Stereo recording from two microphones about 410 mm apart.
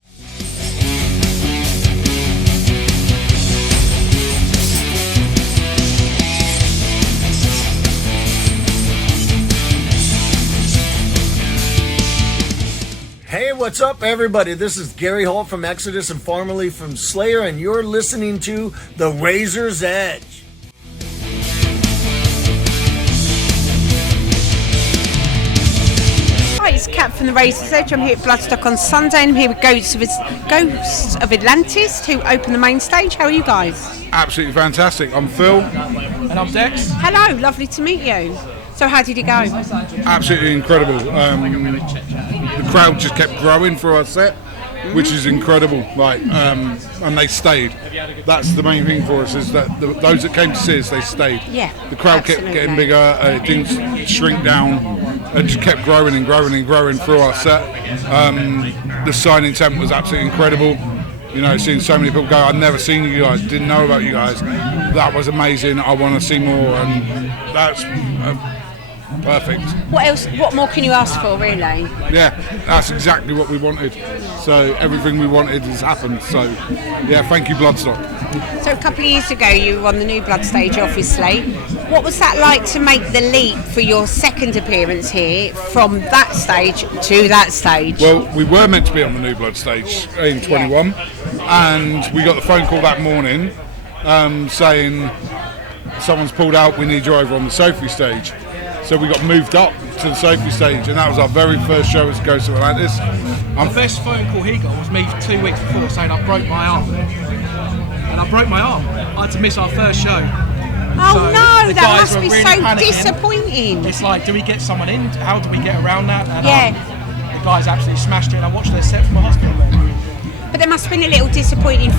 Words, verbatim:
Hey, what's up, everybody? This is Gary Holt from Exodus and formerly from Slayer, and you're listening to The Razor's Edge. Hi, it's Kat from The Razor's Edge. I'm here at Bloodstock on Sunday, and I'm here with Ghosts of, Ghosts of Atlantis to open the main stage. How are you guys? Absolutely fantastic. I'm Phil. And I'm Dex. Hello, lovely to meet you. So how did it go? Absolutely incredible. Um, the crowd just kept growing for our set, which is incredible. Like, um, and they stayed. That's the main thing for us, is that the, those that came to see us, they stayed. Yeah. The crowd absolutely. kept getting bigger. Uh, it didn't shrink down. It just kept growing and growing and growing through our set. Um, the signing tent was absolutely incredible. You know, seeing so many people go, I've never seen you guys, didn't know about you guys. That was amazing. I want to see more, and that's. Uh, Perfect. What else? What more can you ask for, really? Yeah, that's exactly what we wanted. So everything we wanted has happened. So yeah, thank you, Bloodstock. So a couple of years ago, you were on the New Blood stage, obviously. What was that like to make the leap for your second appearance here from that stage to that stage? Well, we were meant to be on the New Blood stage in twenty-one, yeah. And we got the phone call that morning um, saying someone's pulled out. We need you over on the Sophie stage. So we got moved up to the Sophie stage, and that was our very first show as Ghosts of Atlantis. Um, the first phone call he got was me two weeks before saying I broke my arm. And I broke my arm. I had to miss our first show. Oh so no, that must be really so panicking. Disappointing. It's like, do we get someone in? How do we get around that? And yeah. Um, the guys absolutely smashed it, and I watched their set from the hospital then. But there must have been a little disappointing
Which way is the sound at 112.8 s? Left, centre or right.
Left.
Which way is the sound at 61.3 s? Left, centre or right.
Right.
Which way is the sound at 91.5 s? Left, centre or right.
Right.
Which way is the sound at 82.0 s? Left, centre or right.
Left.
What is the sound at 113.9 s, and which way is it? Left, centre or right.
Speech, right.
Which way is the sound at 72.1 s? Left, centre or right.
Right.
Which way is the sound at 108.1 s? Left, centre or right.
Right.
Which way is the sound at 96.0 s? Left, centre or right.
Right.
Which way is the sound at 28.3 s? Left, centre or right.
Left.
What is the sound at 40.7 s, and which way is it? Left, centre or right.
A man's voice, right.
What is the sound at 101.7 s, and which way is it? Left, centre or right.
Speech, right.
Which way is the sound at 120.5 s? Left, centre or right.
Left.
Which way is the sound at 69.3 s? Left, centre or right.
Right.